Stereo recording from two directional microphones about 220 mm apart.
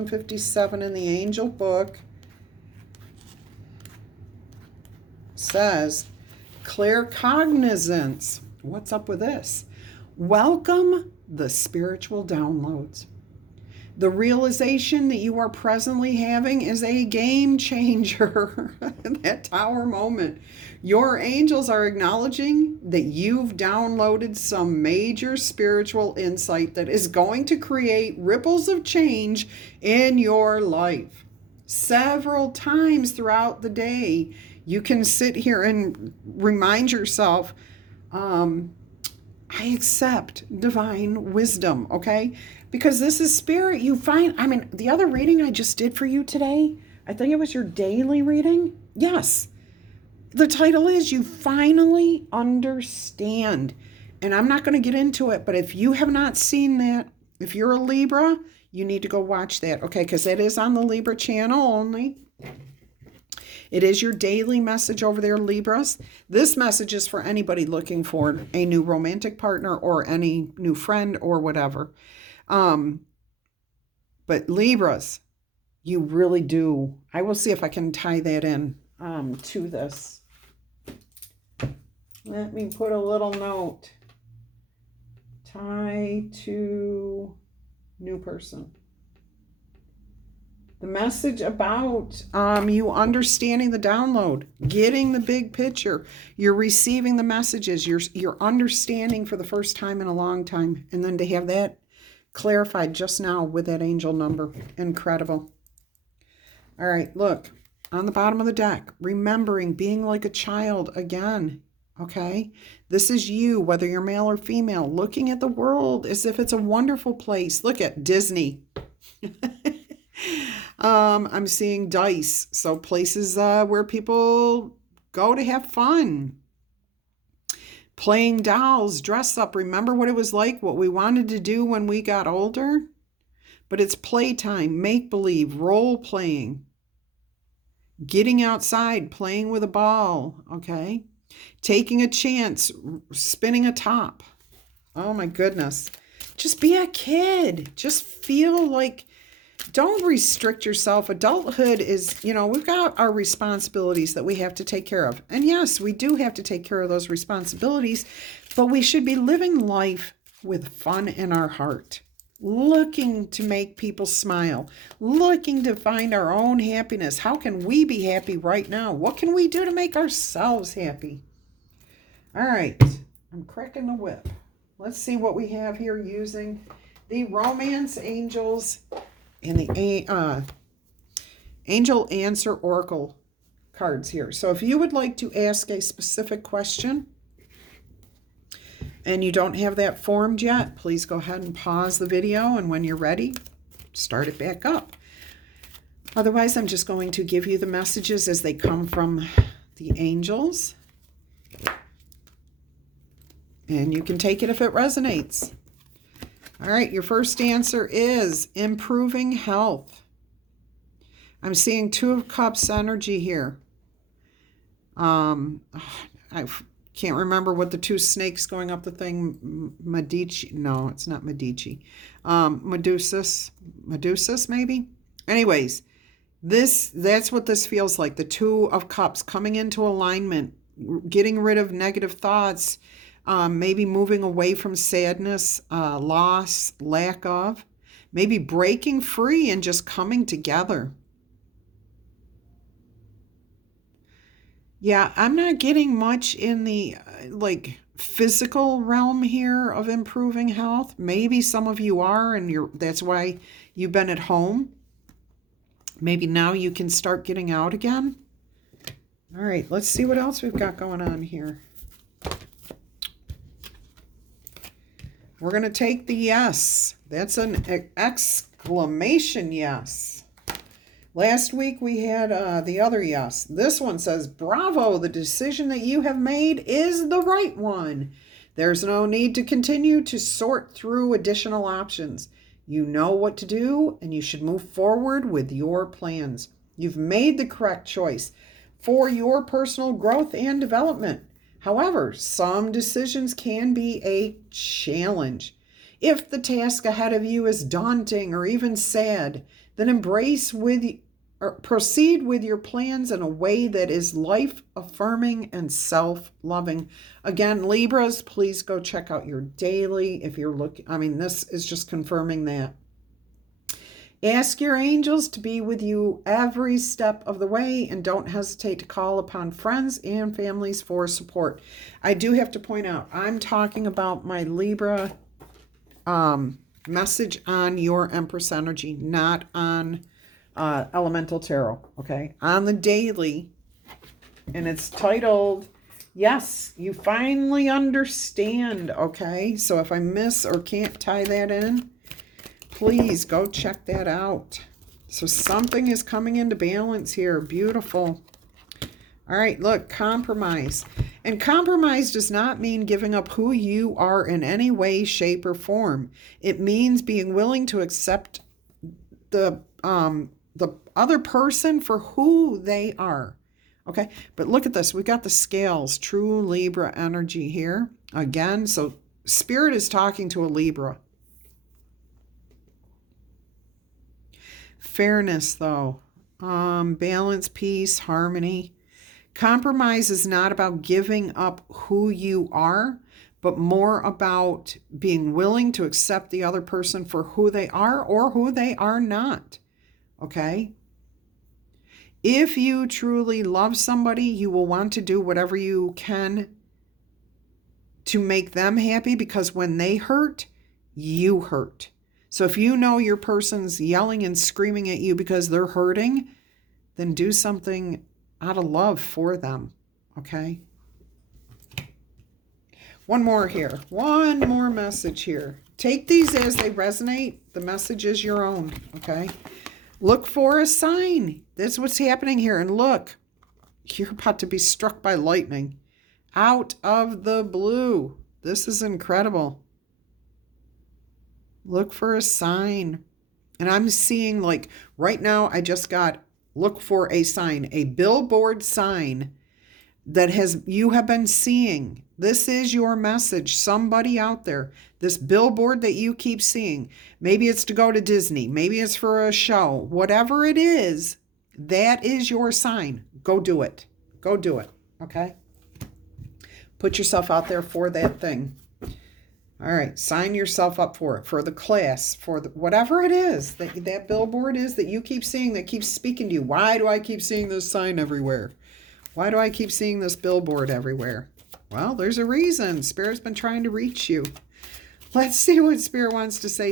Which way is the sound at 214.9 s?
30° right (ahead or behind).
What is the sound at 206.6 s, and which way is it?
Speech, 30° right (ahead or behind).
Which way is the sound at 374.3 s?
40° right (ahead or behind).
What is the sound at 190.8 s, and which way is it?
Speech, 30° right (ahead or behind).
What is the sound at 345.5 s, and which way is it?
Speech, 30° right (ahead or behind).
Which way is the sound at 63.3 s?
30° right (ahead or behind).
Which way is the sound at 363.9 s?
35° right (ahead or behind).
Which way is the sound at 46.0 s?
20° right (ahead or behind).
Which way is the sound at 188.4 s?
25° right (ahead or behind).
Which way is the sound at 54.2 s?
40° right (ahead or behind).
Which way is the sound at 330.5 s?
Centre (ahead or behind).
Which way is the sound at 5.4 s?
20° right (ahead or behind).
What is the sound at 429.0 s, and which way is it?
A woman's voice, 35° right (ahead or behind).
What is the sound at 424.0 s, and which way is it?
Speech, 35° right (ahead or behind).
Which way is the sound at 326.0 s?
10° right (ahead or behind).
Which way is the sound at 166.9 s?
40° right (ahead or behind).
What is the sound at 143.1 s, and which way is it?
Speech, 30° right (ahead or behind).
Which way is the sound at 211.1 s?
25° right (ahead or behind).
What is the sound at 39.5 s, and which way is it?
Speech, 35° right (ahead or behind).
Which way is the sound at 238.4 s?
35° right (ahead or behind).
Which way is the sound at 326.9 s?
30° right (ahead or behind).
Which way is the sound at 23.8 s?
35° right (ahead or behind).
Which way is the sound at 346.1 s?
45° right (ahead or behind).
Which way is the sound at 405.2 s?
35° right (ahead or behind).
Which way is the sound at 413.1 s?
35° right (ahead or behind).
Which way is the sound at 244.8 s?
30° right (ahead or behind).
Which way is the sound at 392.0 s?
40° right (ahead or behind).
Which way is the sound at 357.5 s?
35° right (ahead or behind).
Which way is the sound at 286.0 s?
20° right (ahead or behind).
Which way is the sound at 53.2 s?
25° right (ahead or behind).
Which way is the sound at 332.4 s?
15° right (ahead or behind).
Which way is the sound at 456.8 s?
25° right (ahead or behind).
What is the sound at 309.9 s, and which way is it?
Speech, 25° right (ahead or behind).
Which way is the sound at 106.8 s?
20° right (ahead or behind).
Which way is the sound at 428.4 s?
30° right (ahead or behind).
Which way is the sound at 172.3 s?
35° right (ahead or behind).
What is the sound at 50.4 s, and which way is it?
Speech, 35° right (ahead or behind).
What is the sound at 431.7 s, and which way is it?
A woman's voice, 35° right (ahead or behind).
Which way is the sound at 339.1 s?
15° right (ahead or behind).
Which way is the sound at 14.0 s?
35° right (ahead or behind).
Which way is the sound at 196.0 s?
40° right (ahead or behind).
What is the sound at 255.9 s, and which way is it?
Speech, 30° right (ahead or behind).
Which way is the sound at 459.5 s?
30° right (ahead or behind).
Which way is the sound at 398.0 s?
35° right (ahead or behind).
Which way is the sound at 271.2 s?
25° right (ahead or behind).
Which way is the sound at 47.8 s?
Centre (ahead or behind).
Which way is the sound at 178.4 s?
30° right (ahead or behind).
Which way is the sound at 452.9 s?
40° right (ahead or behind).